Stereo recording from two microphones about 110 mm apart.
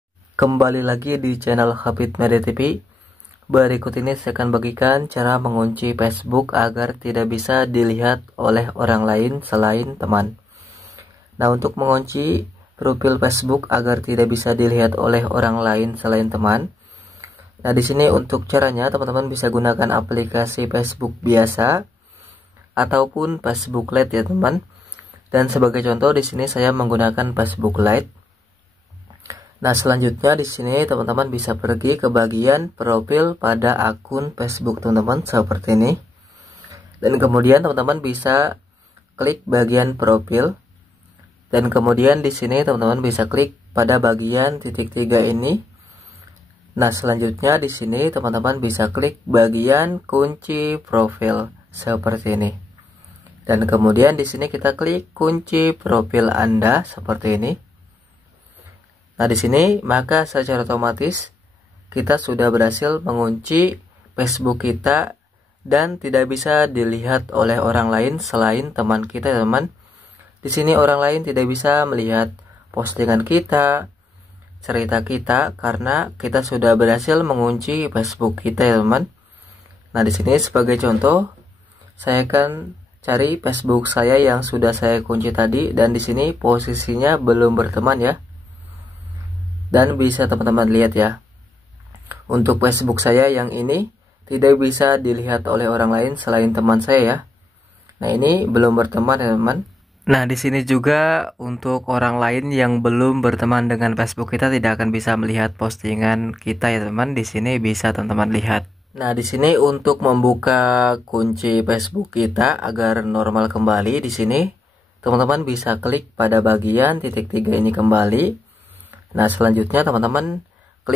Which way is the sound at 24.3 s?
10° right (ahead or behind).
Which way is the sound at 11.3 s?
30° right (ahead or behind).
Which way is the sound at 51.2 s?
15° right (ahead or behind).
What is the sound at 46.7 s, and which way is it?
Speech, 25° right (ahead or behind).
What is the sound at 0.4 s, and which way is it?
Speech, 30° right (ahead or behind).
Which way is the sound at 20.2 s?
20° right (ahead or behind).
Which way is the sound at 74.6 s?
5° right (ahead or behind).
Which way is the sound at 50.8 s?
30° right (ahead or behind).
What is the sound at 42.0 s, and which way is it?
Speech, 15° right (ahead or behind).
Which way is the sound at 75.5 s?
20° right (ahead or behind).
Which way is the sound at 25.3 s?
25° right (ahead or behind).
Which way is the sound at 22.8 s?
5° right (ahead or behind).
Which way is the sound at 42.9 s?
30° right (ahead or behind).